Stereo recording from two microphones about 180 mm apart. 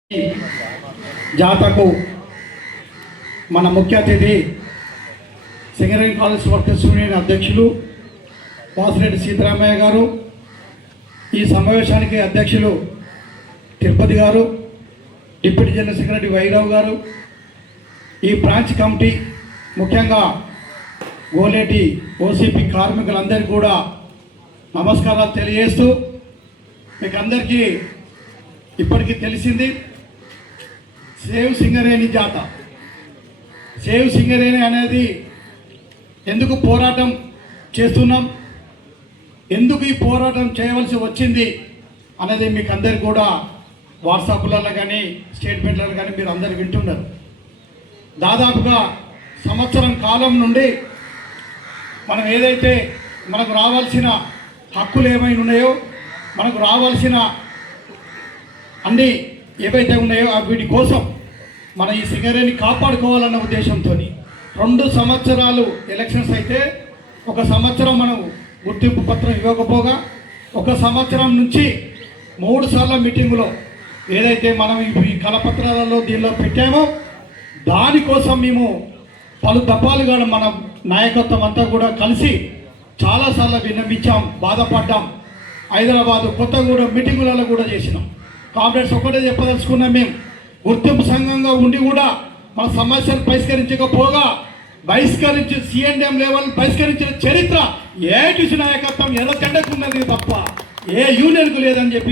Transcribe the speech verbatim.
జాతరకు మన ముఖ్య అతిథి సింగరేణి కాలేజ్ వర్కర్స్ యూనియన్ అధ్యక్షులు వాసిరెడ్డి సీతారామయ్య గారు, ఈ సమావేశానికి అధ్యక్షులు తిరుపతి గారు, డిప్యూటీ జనరల్ సెక్రటరీ వైరావు గారు, ఈ బ్రాంచ్ కమిటీ ముఖ్యంగా గోలేటి ఓసీపీ కార్మికులందరికీ కూడా నమస్కారాలు తెలియజేస్తూ, మీకు అందరికీ ఇప్పటికీ తెలిసింది సేవ్ సింగరేణి జాత. సేవ్ సింగరేణి అనేది ఎందుకు పోరాటం చేస్తున్నాం, ఎందుకు ఈ పోరాటం చేయవలసి వచ్చింది అనేది మీకు అందరికీ కూడా వాట్సాప్లలో కానీ స్టేట్మెంట్లలో కానీ మీరు అందరు వింటున్నారు. దాదాపుగా సంవత్సరం కాలం నుండి మనం ఏదైతే మనకు రావాల్సిన హక్కులు ఏమైనా ఉన్నాయో, మనకు రావాల్సిన అన్నీ ఏవైతే ఉన్నాయో వీటి కోసం మన ఈ సింగరేణిని కాపాడుకోవాలన్న ఉద్దేశంతో రెండు సంవత్సరాలు ఎలక్షన్స్ అయితే ఒక సంవత్సరం మనం గుర్తింపు పత్రం ఇవ్వకపోగా ఒక సంవత్సరం నుంచి మూడు సార్ల మీటింగులో ఏదైతే మనం ఈ కలపత్రాలలో దీనిలో పెట్టామో దానికోసం మేము పలు దఫాలుగా మన నాయకత్వం అంతా కూడా కలిసి చాలాసార్లు విన్నవించాం, బాధపడ్డాం. హైదరాబాదు కొత్తగూడెం మీటింగులలో కూడా చేసినాం. కామ్రేడ్స్ ఒకటే చెప్పదలుచుకున్నాం, మేము గుర్తింపు సంఘంగా ఉండి కూడా మన సమస్యలు పరిష్కరించకపోగా బహిష్కరించి సిఎండిఎం లెవెల్ బహిష్కరించిన చరిత్ర ఏటీసీ నాయకత్వం ఎర్ర జెండకు ఉన్నది తప్ప ఏ యూనియన్కు లేదని చెప్పి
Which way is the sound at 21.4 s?
45° right (ahead or behind).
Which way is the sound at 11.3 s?
50° right (ahead or behind).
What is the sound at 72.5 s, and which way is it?
Music, 40° right (ahead or behind).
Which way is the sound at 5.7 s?
40° right (ahead or behind).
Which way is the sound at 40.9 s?
40° right (ahead or behind).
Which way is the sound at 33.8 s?
40° right (ahead or behind).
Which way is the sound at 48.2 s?
45° right (ahead or behind).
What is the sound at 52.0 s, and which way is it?
A man's voice, 40° right (ahead or behind).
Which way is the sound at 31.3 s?
45° right (ahead or behind).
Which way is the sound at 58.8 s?
40° right (ahead or behind).